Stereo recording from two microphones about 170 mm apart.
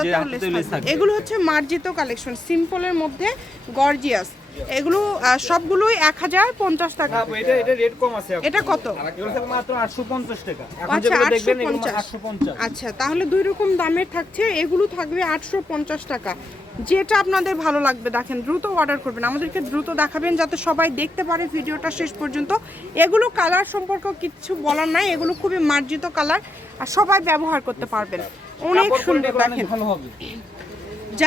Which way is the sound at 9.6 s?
20° left (ahead or behind).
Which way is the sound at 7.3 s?
5° left (ahead or behind).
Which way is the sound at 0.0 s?
5° right (ahead or behind).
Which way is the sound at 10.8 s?
5° left (ahead or behind).